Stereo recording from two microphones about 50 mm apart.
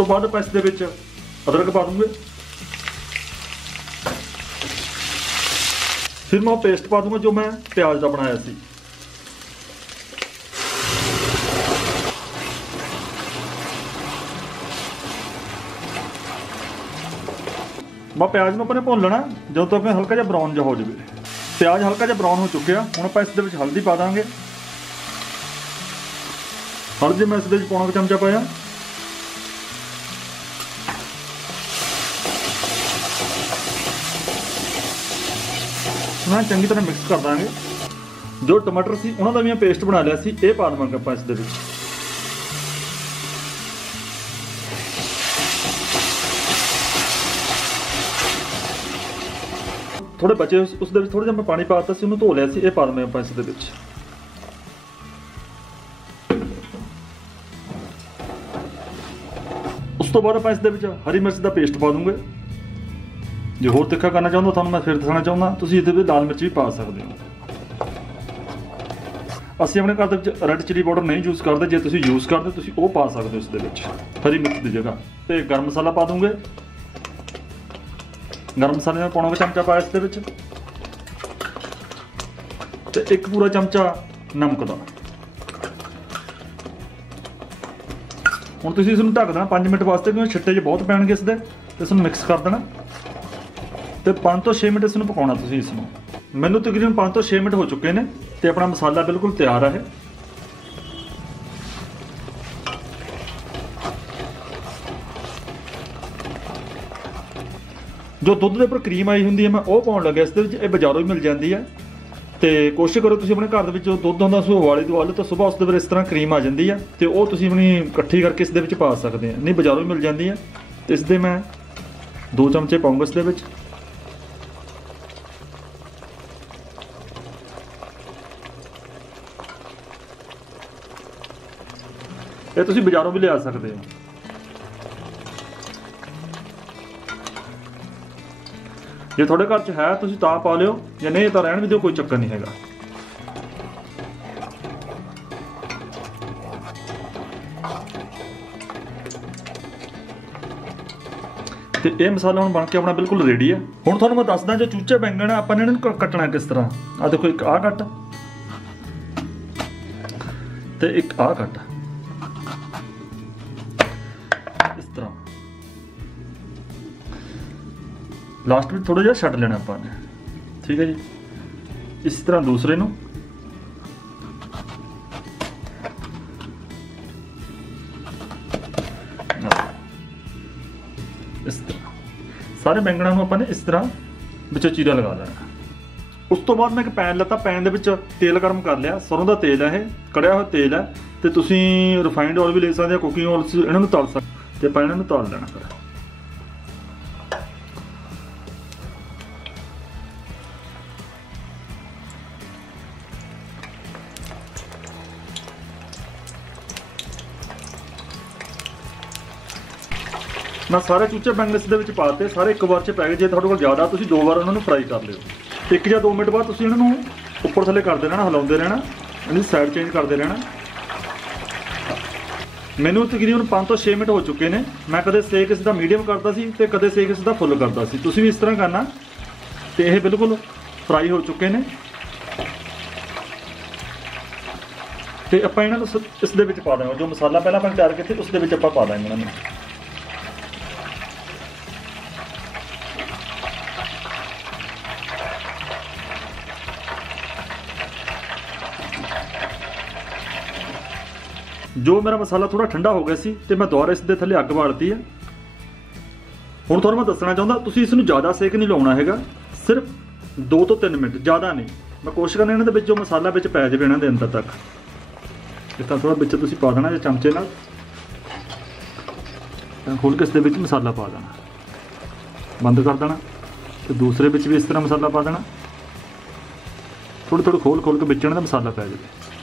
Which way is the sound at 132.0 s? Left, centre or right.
Centre.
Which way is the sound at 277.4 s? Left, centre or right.
Centre.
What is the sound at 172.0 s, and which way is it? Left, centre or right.
Speech, right.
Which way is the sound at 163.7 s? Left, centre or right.
Centre.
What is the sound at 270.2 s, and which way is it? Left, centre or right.
Speech, right.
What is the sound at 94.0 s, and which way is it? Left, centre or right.
Speech, centre.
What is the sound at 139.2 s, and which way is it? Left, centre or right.
Speech, centre.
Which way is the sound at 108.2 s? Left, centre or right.
Centre.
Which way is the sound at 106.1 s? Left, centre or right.
Centre.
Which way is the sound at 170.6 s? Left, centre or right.
Centre.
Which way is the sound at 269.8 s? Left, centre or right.
Centre.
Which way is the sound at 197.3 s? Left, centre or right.
Centre.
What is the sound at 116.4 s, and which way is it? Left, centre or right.
Speech, right.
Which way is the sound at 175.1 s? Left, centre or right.
Centre.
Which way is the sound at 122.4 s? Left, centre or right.
Centre.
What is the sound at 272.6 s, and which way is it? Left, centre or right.
Speech, centre.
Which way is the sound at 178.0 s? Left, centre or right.
Centre.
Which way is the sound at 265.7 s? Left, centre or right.
Centre.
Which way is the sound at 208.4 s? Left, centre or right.
Centre.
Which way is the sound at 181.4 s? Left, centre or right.
Centre.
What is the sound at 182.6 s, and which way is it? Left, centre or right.
Speech, centre.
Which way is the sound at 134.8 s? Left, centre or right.
Centre.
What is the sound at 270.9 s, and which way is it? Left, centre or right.
Speech, centre.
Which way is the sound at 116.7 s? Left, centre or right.
Centre.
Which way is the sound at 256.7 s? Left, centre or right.
Right.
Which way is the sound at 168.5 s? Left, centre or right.
Centre.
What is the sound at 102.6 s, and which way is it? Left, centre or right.
Stir, centre.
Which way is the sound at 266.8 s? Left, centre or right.
Right.